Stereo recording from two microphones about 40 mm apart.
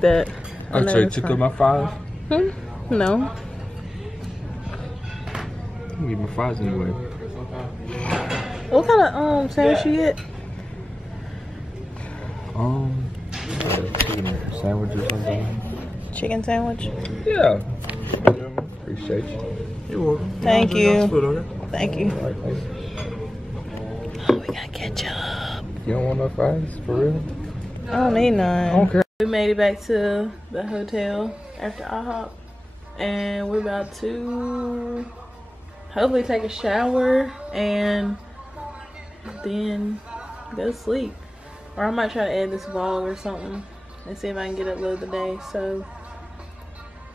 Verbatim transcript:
that. I oh, so you took him my five? Hmm? No. I'll give my fives anyway. What kind of um sandwich you get? Um, uh, chicken sandwich or something. Chicken sandwich? Yeah. Appreciate you. You're welcome. Thank you. Food, okay? Thank you. All right, thank you. Oh, we gotta catch up. You don't want no fries? For real? I don't need none. Okay. We made it back to the hotel after IHOP. And we're about to hopefully take a shower and then go to sleep. Or I might try to add this vlog or something and see if I can get it uploaded today. So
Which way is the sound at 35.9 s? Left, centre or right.
Centre.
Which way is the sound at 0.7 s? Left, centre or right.
Left.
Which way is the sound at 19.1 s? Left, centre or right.
Left.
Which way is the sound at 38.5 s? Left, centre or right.
Right.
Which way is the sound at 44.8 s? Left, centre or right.
Right.